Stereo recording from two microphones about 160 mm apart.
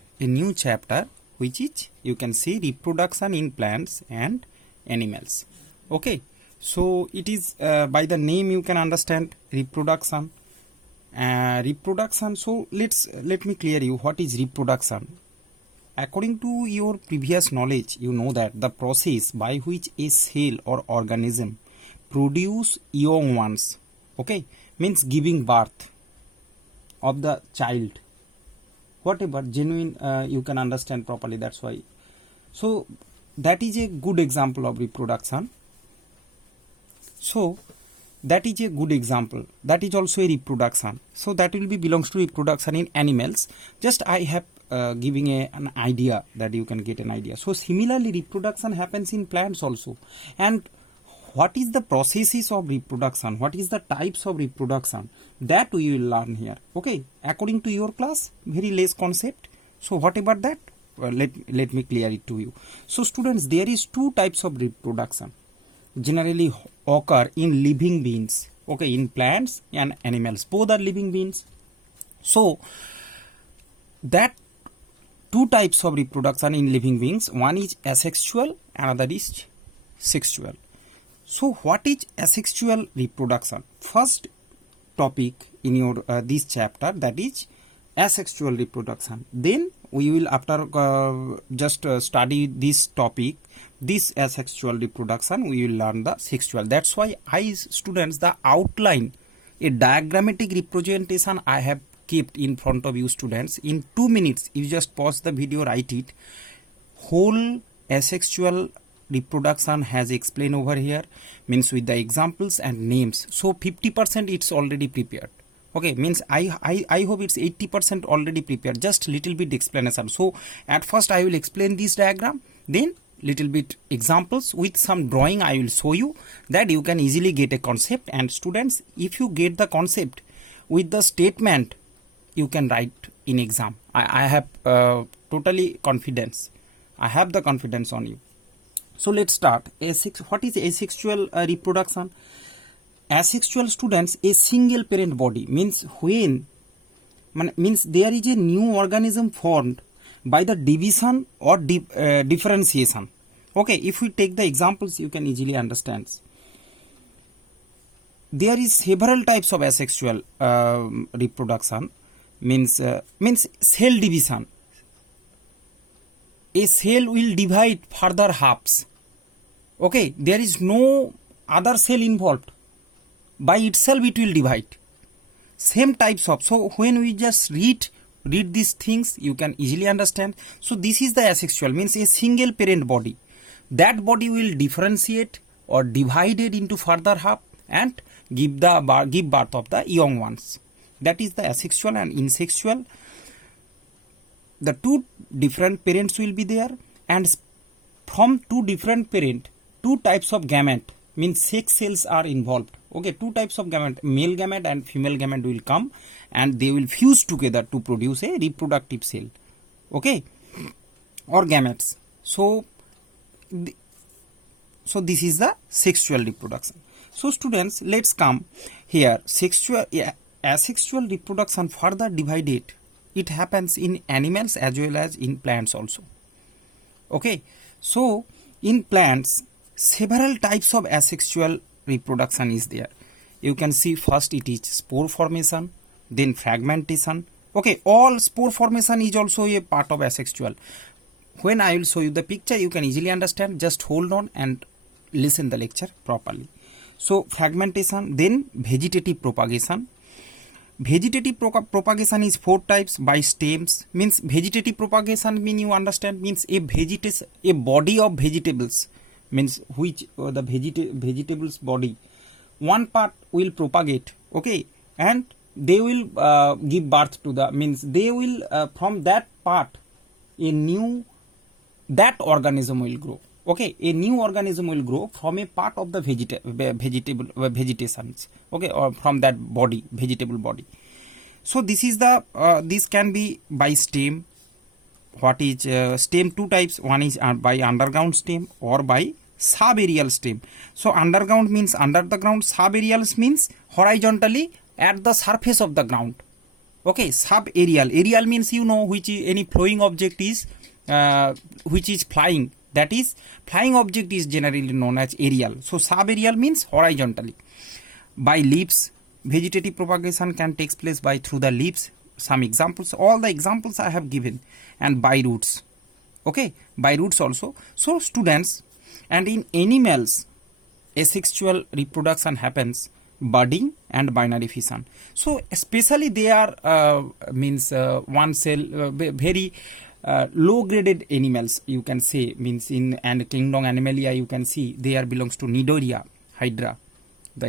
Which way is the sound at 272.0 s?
45° right (ahead or behind).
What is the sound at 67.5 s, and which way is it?
Speech, 50° right (ahead or behind).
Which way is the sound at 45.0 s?
40° right (ahead or behind).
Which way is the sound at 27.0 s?
30° right (ahead or behind).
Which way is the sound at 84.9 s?
30° right (ahead or behind).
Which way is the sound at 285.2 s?
55° right (ahead or behind).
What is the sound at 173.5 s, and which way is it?
Speech, 45° right (ahead or behind).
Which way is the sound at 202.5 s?
40° right (ahead or behind).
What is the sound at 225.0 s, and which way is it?
Speech, 55° right (ahead or behind).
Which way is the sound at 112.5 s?
60° right (ahead or behind).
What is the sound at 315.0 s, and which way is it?
Speech, 60° right (ahead or behind).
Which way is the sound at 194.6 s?
50° right (ahead or behind).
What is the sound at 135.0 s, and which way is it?
Speech, 50° right (ahead or behind).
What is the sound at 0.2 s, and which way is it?
Speech, 65° right (ahead or behind).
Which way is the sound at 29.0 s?
30° right (ahead or behind).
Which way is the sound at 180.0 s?
55° right (ahead or behind).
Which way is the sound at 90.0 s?
35° right (ahead or behind).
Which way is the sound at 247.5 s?
45° right (ahead or behind).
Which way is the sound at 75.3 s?
40° right (ahead or behind).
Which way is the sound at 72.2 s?
50° right (ahead or behind).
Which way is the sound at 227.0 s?
55° right (ahead or behind).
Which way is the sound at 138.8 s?
30° right (ahead or behind).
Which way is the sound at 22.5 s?
40° right (ahead or behind).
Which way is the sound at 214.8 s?
50° right (ahead or behind).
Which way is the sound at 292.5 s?
50° right (ahead or behind).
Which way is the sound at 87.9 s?
30° right (ahead or behind).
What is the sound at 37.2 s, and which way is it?
Speech, 45° right (ahead or behind).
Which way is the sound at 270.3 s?
35° right (ahead or behind).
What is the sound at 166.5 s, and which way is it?
Speech, 50° right (ahead or behind).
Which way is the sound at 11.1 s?
55° right (ahead or behind).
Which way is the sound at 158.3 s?
40° right (ahead or behind).